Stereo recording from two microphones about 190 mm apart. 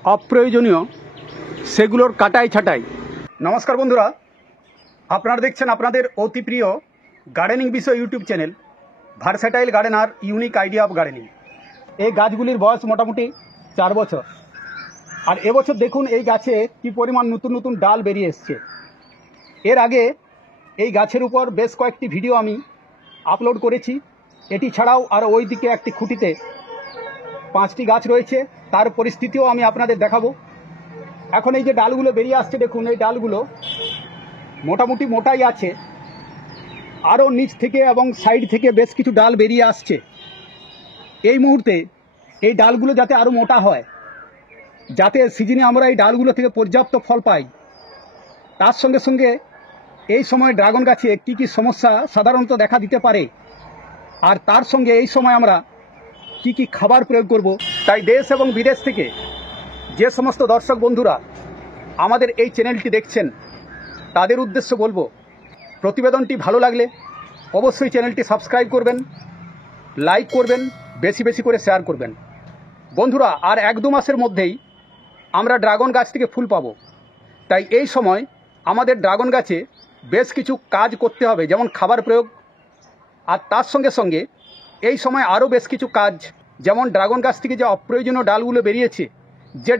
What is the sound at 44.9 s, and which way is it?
Speech, 60° left (ahead or behind).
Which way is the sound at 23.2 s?
35° left (ahead or behind).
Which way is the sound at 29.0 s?
35° left (ahead or behind).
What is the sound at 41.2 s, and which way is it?
Speech, 60° left (ahead or behind).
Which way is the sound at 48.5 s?
65° left (ahead or behind).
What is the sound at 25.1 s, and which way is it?
A man's voice, 35° left (ahead or behind).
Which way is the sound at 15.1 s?
40° left (ahead or behind).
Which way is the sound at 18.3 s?
60° left (ahead or behind).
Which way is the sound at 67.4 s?
5° left (ahead or behind).